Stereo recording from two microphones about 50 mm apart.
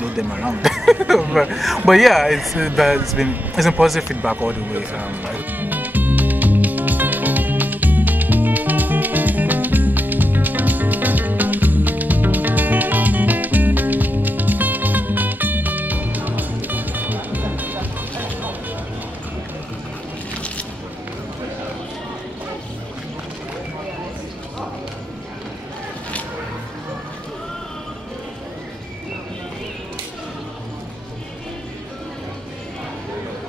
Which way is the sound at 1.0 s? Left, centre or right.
Centre.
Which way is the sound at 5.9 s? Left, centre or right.
Right.